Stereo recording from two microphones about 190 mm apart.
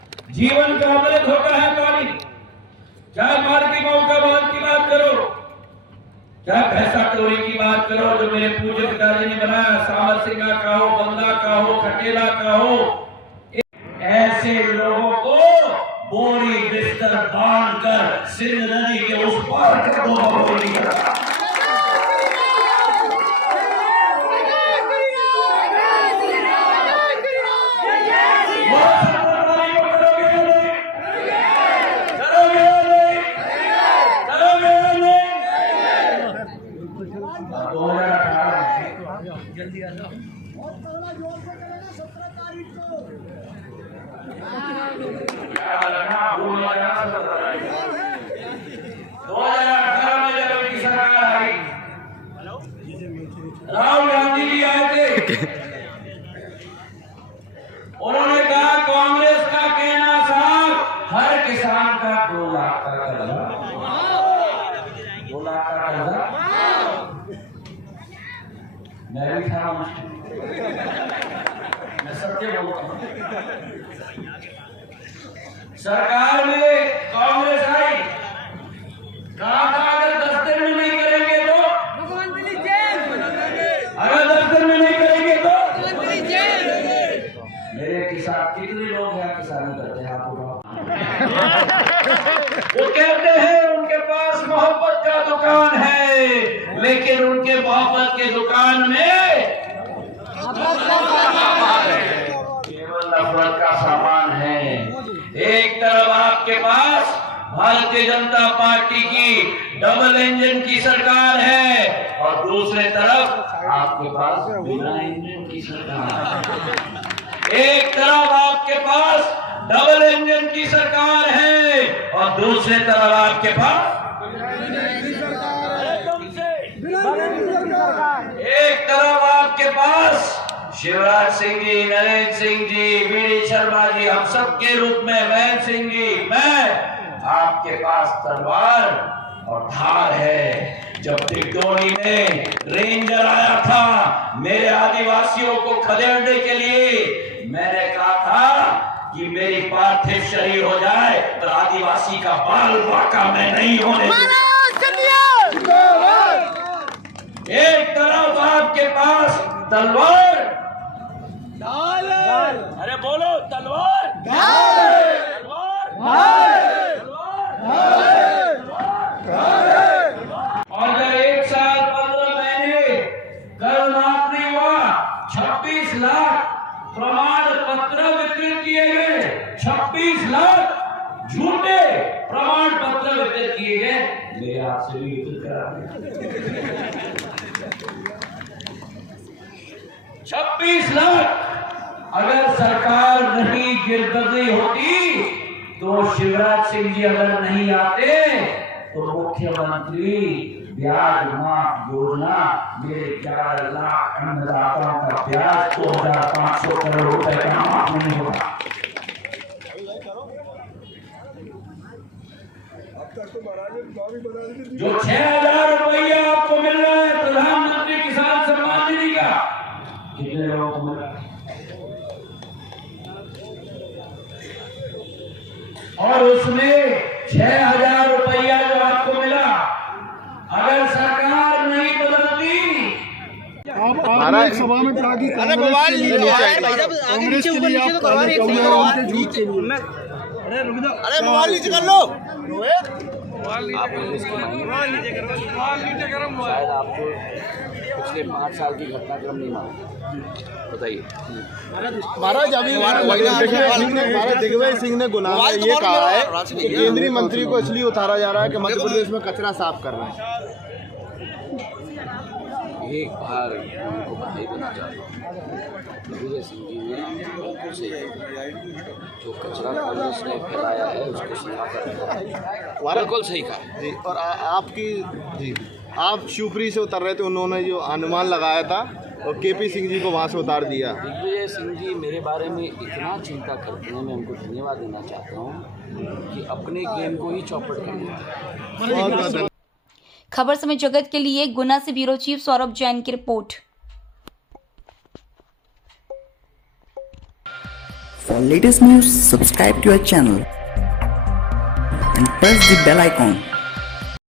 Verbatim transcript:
जीवन का अमृत होता है पानी। चाहे माल की मौका माल की बात करो, चाहे पैसा कौड़ी की बात करो, जो मेरे पूज्य पिताजी ने बनाया, सामर सिंगा का हो, बंदा का हो, खटेला का हो, ऐसे लोगों को बोरी बिस्तर बांधकर सिंध नदी के उस पार कर दो। बोरी जल्दी आ जाओ। दो हजार अठारह में जब उनकी सरकार आई, राहुल गांधी जी आए थे, उन्होंने कहा कांग्रेस का कहना साहब, हर किसान का दो लाख का कर्जा, दो लाख का कर्जा। मैं भी था, मैं सत्य बोलता हूँ। सरकार में कांग्रेस आई, कहा था अगर दस दिन में नहीं करेंगे तो अगर दस दिन में नहीं करेंगे तो मेरे किसान, कितने लोग हैं किसानी करते हैं, आप उठाओ। वो कहते हैं उनके पास मोहब्बत का दुकान है, लेकिन उनके मोहब्बत के दुकान में केवल नफरत का सामान है। एक तरफ आपके पास भारतीय जनता पार्टी की डबल इंजन की सरकार है और दूसरे तरफ आपके पास बिना इंजन की सरकार है। एक तरफ आपके पास डबल इंजन की सरकार है और दूसरे तरफ आपके पास एक तरफ आपके पास शिवराज सिंह जी, नरेंद्र सिंह जी, वीडी शर्मा जी, हम सब के रूप में महेंद्र सिंह जी, मैं, आपके पास तलवार और धार है। जब डिगडोली में रेंजर आया था मेरे आदिवासियों को खदेड़ने के लिए, मैंने कहा था कि मेरी पार्थिव शरीर हो जाए तो आदिवासी का बाल बाका मैं नहीं होने दूंगा। एक तरफ आपके पास तलवार अरे बोलो तलवार और जब एक साल पंद्रह महीने करुणाग्नि हुआ, छब्बीस लाख प्रमाण पत्र वितरित किए गए, छब्बीस लाख झूठे प्रमाण पत्र वितरित किए गए। मेरे आपसे भी वितरित करा छब्बीस लाख। अगर सरकार नहीं गिरदगी होती तो शिवराज सिंह जी अगर नहीं आते तो मुख्यमंत्री ब्याज माफ योजना मेरे ग्यारह लाख अन्नदाताओं का ब्याज दो हजार पांच सौ करोड़ रुपए का माफ नहीं होगा। जो छह हजार रुपया आपको मिल रहा है प्रधानमंत्री किसान सम्मान निधि का, कितने लोगों को मिल रहा है? और उसमें छह हजार रुपया जो आपको मिला, अगर सरकार नहीं बदलती, आप एक सभा में कहा कि कांग्रेस के लिए अरे रुक जाओ, अरे मोबाइल नीचे कर लो, मोबाइल नीचे करो, मोबाइल नीचे करो। शायद आपको पिछले पाँच साल की घटनाक्रम नहीं मालूम, बताइए। महाराज अभी दिग्विजय सिंह ने गुनाह ये कहा है कि केंद्रीय मंत्री को इसलिए उतारा जा रहा है कि मध्य प्रदेश में कचरा साफ कर रहे हैं। एक बार उनको बधाई देना चाहता हूँ, दिग्विजय सिंह जी ने बिल्कुल सही जो कचरा कांग्रेस ने फैलाया है उसको सफा कर बिल्कुल सही कहा जी। और आ, आपकी जी आप शिवपुरी से उतर रहे थे, उन्होंने जो अनुमान लगाया था और केपी सिंह जी को वहाँ से उतार दिया। दिग्विजय सिंह जी मेरे बारे में इतना चिंता करते हैं, मैं उनको धन्यवाद देना चाहता हूँ कि अपने गेम को ही चौपट कर दिया। खबर समय जगत के लिए गुना से ब्यूरो चीफ सौरभ जैन की report. For latest news, subscribe to our channel and press the bell icon.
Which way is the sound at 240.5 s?
35° left (ahead or behind).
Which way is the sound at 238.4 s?
45° right (ahead or behind).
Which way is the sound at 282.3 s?
10° right (ahead or behind).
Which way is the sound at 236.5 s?
40° left (ahead or behind).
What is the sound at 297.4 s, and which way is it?
Music, centre (ahead or behind).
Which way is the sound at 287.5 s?
35° right (ahead or behind).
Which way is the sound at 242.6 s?
30° right (ahead or behind).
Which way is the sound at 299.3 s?
60° left (ahead or behind).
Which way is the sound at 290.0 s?
Centre (ahead or behind).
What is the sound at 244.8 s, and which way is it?
Speech, 40° left (ahead or behind).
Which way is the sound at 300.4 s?
Centre (ahead or behind).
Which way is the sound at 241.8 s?
20° right (ahead or behind).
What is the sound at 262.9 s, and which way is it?
Speech, 30° right (ahead or behind).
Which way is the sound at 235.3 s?
30° right (ahead or behind).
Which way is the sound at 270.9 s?
5° right (ahead or behind).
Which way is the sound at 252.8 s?
15° right (ahead or behind).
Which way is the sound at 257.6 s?
15° right (ahead or behind).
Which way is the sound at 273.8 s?
Centre (ahead or behind).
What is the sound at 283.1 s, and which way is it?
Speech, 35° right (ahead or behind).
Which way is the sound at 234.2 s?
10° right (ahead or behind).